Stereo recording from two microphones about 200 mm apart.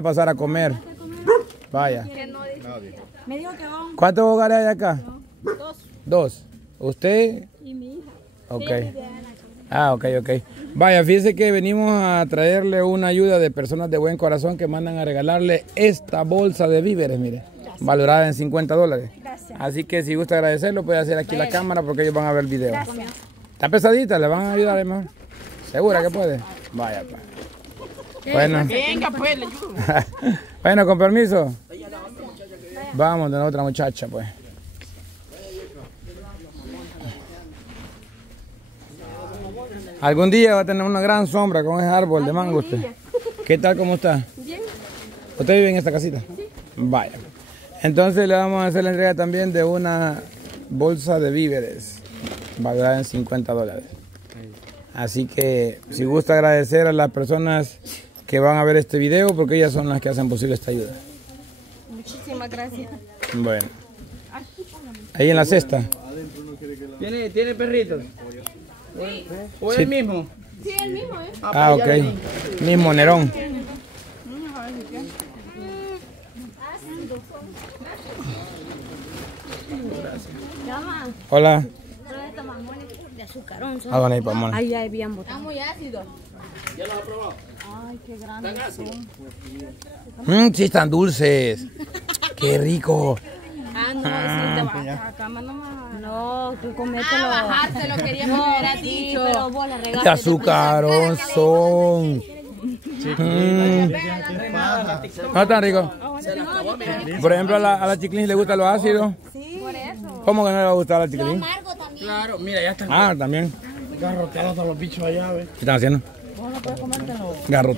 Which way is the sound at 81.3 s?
25° right (ahead or behind).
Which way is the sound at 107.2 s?
Centre (ahead or behind).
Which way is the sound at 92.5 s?
Centre (ahead or behind).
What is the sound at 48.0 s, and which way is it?
Speech, 15° right (ahead or behind).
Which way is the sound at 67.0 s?
55° right (ahead or behind).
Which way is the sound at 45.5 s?
30° right (ahead or behind).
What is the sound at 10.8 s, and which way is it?
Speech, 35° right (ahead or behind).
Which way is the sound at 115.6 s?
40° right (ahead or behind).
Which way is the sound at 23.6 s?
20° right (ahead or behind).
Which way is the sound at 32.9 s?
20° right (ahead or behind).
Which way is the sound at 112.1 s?
65° right (ahead or behind).